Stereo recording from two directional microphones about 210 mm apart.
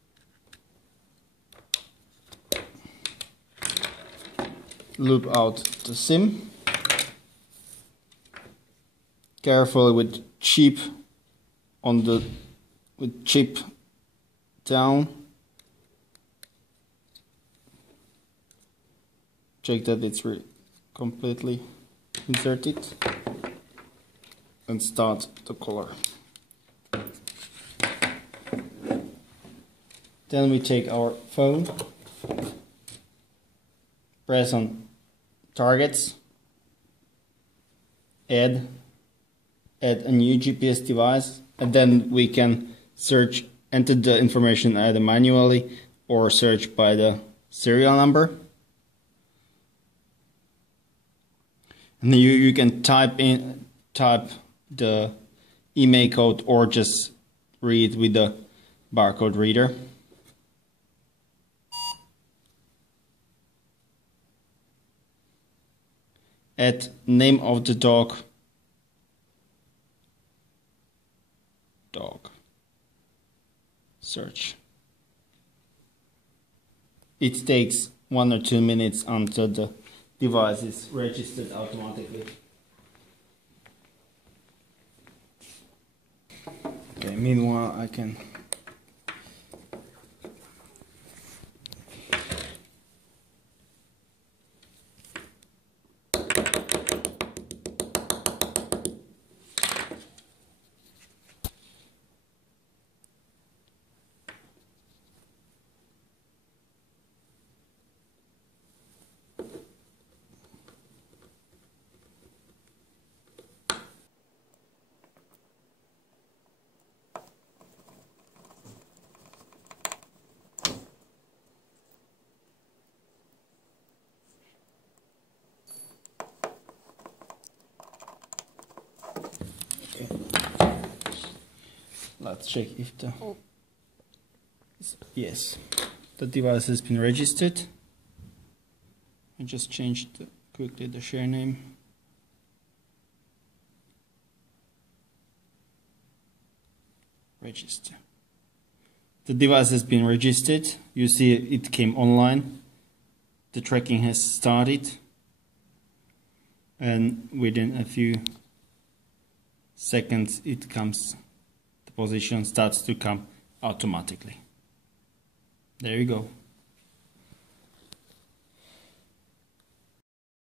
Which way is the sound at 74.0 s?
35° left (ahead or behind).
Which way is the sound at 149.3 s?
45° right (ahead or behind).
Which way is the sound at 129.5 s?
30° right (ahead or behind).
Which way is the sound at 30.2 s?
25° left (ahead or behind).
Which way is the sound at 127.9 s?
5° right (ahead or behind).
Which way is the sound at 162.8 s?
45° right (ahead or behind).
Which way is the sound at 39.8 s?
25° left (ahead or behind).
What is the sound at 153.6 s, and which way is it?
Speech, 45° right (ahead or behind).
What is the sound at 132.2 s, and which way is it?
Speech, 35° right (ahead or behind).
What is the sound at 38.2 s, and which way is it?
Speech, 25° left (ahead or behind).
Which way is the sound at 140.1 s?
45° right (ahead or behind).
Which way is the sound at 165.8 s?
45° right (ahead or behind).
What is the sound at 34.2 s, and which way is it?
Speech, 25° left (ahead or behind).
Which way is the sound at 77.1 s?
25° left (ahead or behind).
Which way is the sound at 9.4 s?
25° left (ahead or behind).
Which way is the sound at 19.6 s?
20° left (ahead or behind).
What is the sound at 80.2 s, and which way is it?
A man's voice, 10° left (ahead or behind).